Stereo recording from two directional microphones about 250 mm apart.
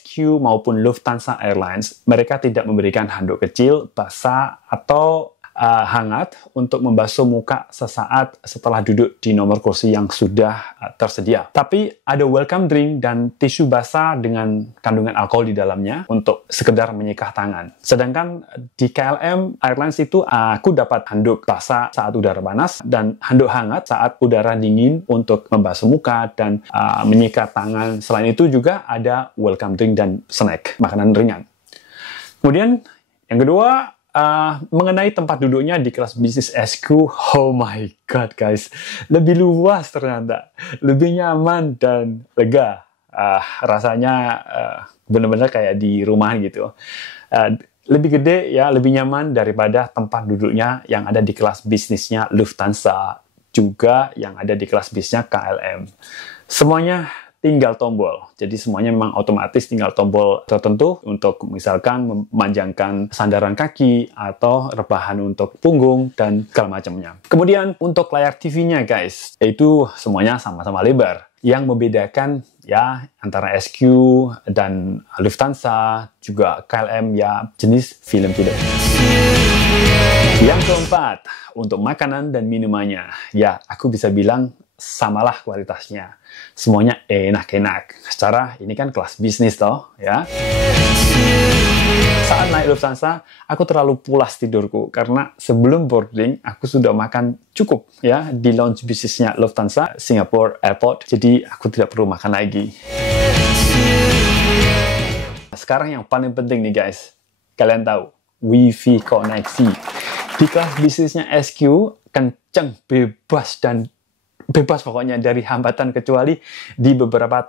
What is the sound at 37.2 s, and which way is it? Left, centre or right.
Speech, centre.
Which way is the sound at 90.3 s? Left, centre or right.
Centre.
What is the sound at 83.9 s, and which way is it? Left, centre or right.
Music, centre.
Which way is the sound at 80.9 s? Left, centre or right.
Centre.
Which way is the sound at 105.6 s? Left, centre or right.
Centre.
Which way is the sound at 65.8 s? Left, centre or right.
Left.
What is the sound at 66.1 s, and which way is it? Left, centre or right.
Speech, centre.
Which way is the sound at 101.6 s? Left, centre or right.
Centre.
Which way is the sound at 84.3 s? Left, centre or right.
Centre.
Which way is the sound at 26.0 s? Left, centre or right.
Centre.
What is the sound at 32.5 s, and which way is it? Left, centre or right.
Speech, centre.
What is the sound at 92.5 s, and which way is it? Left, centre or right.
Speech, centre.